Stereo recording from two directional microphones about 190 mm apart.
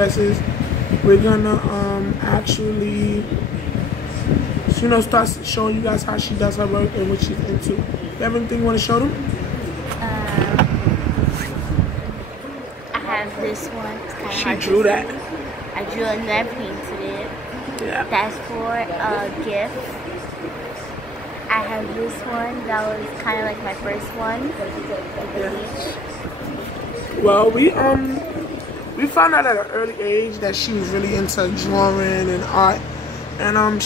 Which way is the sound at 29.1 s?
10° left (ahead or behind).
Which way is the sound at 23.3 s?
15° left (ahead or behind).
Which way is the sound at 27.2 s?
10° left (ahead or behind).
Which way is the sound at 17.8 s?
5° right (ahead or behind).